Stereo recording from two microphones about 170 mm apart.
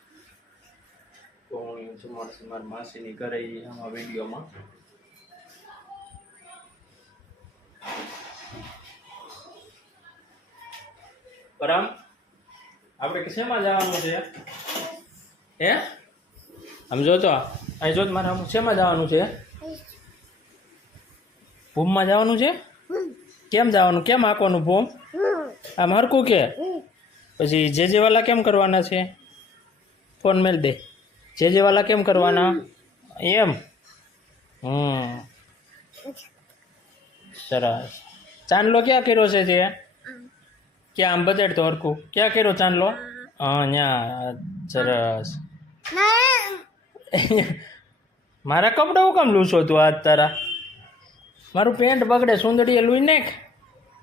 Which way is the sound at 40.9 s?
25° left (ahead or behind).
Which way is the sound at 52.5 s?
25° left (ahead or behind).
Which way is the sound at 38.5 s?
30° left (ahead or behind).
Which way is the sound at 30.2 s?
30° left (ahead or behind).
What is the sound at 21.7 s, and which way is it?
Speech, 10° left (ahead or behind).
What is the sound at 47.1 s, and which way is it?
Speech, 30° left (ahead or behind).